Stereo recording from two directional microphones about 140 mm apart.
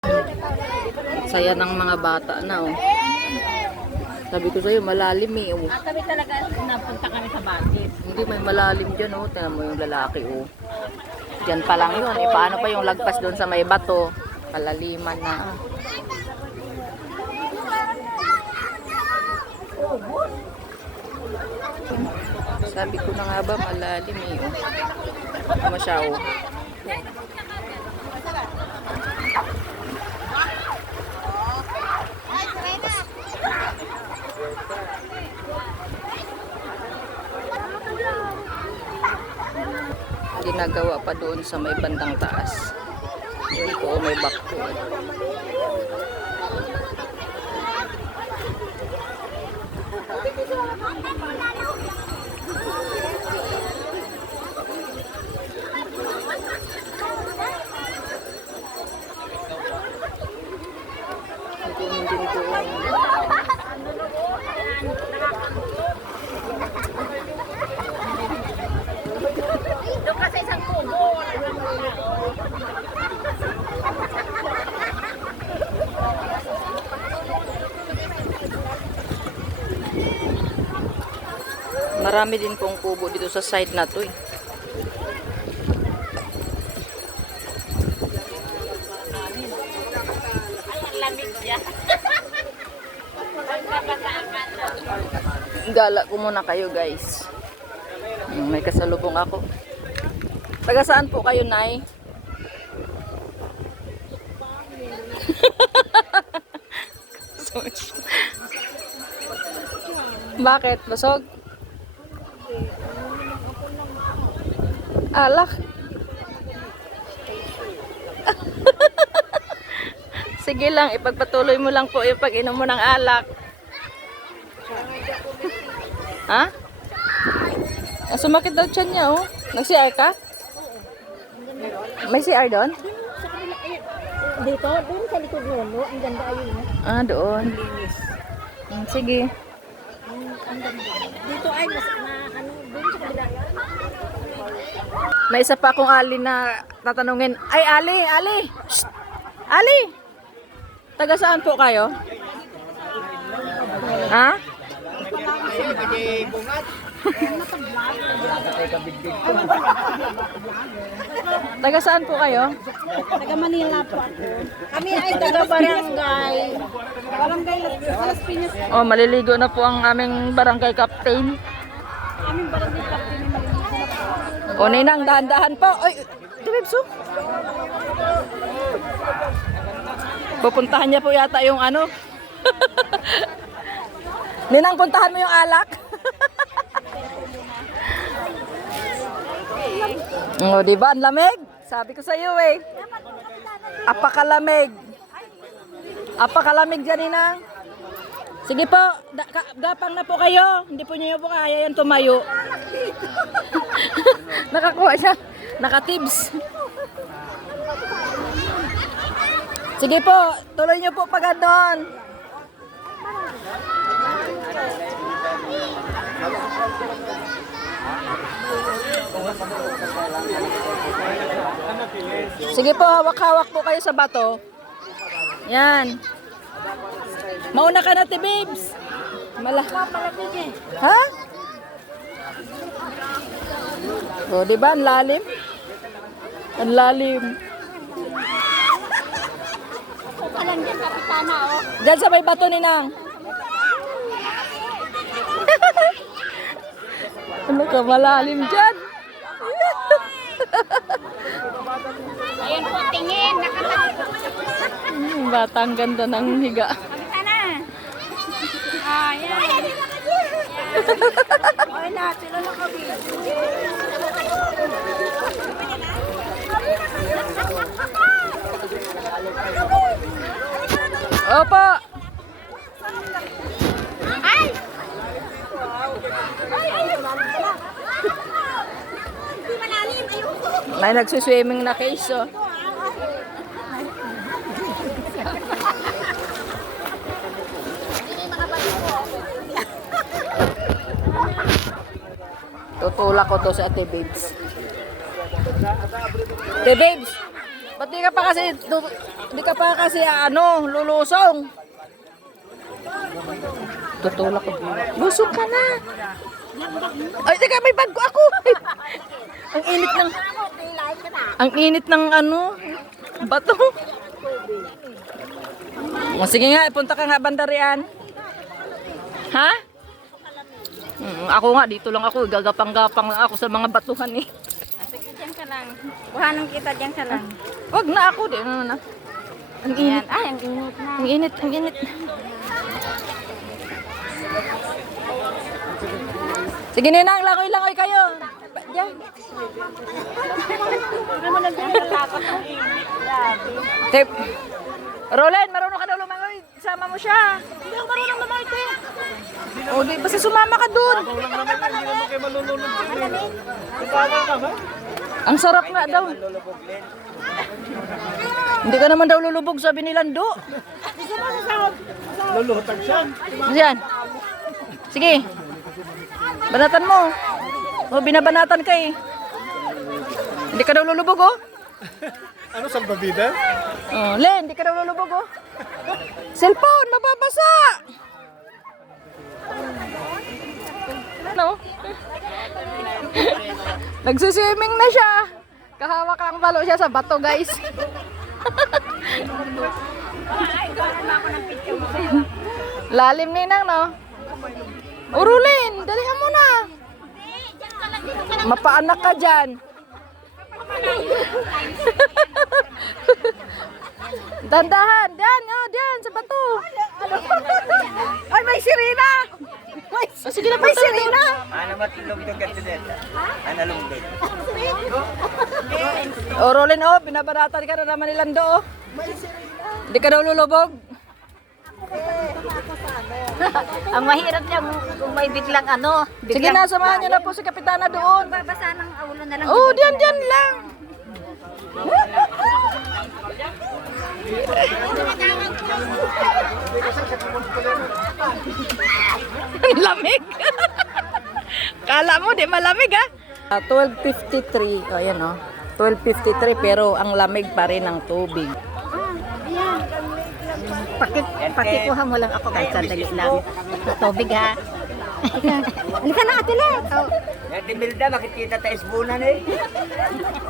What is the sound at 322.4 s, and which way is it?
Speech, 10° right (ahead or behind).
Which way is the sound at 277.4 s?
10° right (ahead or behind).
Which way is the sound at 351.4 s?
5° left (ahead or behind).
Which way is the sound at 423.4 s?
5° right (ahead or behind).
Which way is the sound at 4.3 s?
20° left (ahead or behind).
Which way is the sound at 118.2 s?
25° left (ahead or behind).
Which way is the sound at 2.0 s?
30° left (ahead or behind).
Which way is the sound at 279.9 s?
20° left (ahead or behind).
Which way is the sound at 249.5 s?
20° left (ahead or behind).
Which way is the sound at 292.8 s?
15° left (ahead or behind).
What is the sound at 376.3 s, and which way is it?
Speech, 20° left (ahead or behind).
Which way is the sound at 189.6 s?
Centre (ahead or behind).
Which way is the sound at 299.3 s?
30° right (ahead or behind).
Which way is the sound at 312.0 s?
5° left (ahead or behind).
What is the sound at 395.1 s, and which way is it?
A woman's voice, 15° left (ahead or behind).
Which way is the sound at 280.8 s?
15° left (ahead or behind).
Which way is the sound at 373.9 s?
35° left (ahead or behind).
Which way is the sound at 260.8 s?
20° left (ahead or behind).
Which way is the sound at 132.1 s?
20° left (ahead or behind).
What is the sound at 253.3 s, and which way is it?
Chatter, 5° right (ahead or behind).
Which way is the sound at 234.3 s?
30° left (ahead or behind).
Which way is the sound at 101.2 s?
35° left (ahead or behind).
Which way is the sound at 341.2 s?
5° left (ahead or behind).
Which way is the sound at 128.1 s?
30° left (ahead or behind).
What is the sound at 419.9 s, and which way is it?
Speech, 40° left (ahead or behind).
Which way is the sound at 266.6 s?
Centre (ahead or behind).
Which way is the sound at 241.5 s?
20° left (ahead or behind).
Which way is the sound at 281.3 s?
Centre (ahead or behind).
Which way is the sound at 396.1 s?
30° left (ahead or behind).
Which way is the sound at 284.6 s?
15° right (ahead or behind).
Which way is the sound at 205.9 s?
40° right (ahead or behind).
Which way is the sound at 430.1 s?
50° left (ahead or behind).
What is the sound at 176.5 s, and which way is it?
Speech, 15° left (ahead or behind).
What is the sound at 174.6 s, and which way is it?
A woman's voice, 25° left (ahead or behind).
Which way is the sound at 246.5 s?
25° left (ahead or behind).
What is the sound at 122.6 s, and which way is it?
Speech, 5° left (ahead or behind).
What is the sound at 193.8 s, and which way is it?
Speech, 20° left (ahead or behind).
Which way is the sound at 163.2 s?
45° left (ahead or behind).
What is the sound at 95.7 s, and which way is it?
Speech, 30° left (ahead or behind).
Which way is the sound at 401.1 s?
25° left (ahead or behind).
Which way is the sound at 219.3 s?
Centre (ahead or behind).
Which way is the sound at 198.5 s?
35° left (ahead or behind).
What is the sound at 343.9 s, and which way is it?
Speech, 45° left (ahead or behind).